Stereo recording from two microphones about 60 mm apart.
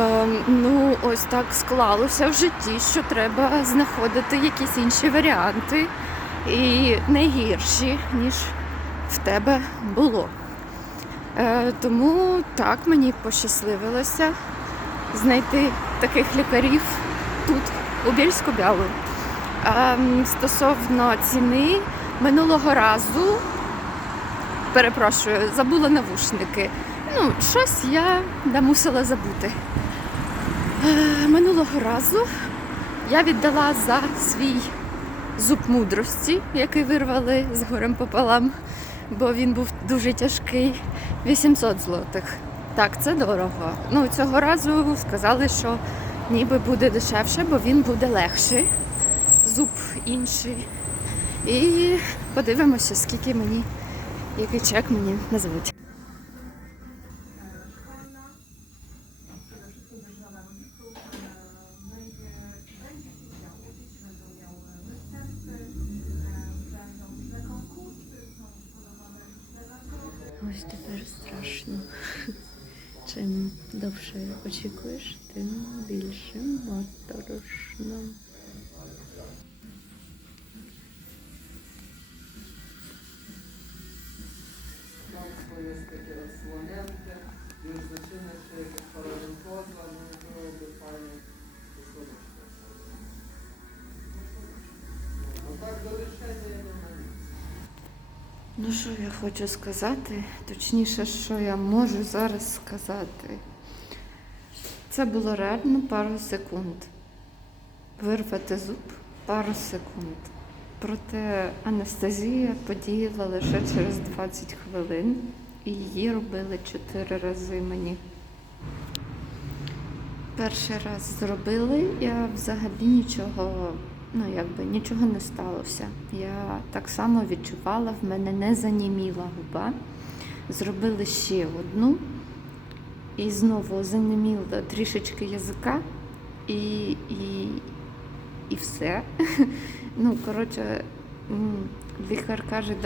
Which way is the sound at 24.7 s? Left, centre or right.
Right.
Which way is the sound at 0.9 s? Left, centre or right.
Right.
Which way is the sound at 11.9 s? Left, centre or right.
Right.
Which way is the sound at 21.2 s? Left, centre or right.
Right.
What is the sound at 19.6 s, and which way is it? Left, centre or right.
Speech, right.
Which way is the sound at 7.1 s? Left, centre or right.
Right.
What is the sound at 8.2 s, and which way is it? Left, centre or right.
Speech, right.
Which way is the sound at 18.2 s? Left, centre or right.
Right.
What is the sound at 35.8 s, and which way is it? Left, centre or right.
A woman's voice, right.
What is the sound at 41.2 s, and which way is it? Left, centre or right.
A woman's voice, right.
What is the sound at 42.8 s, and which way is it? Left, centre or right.
Speech, right.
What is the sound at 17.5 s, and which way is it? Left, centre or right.
Owl, centre.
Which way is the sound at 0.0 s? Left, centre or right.
Right.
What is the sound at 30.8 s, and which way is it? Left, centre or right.
A woman's voice, right.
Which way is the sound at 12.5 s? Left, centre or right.
Right.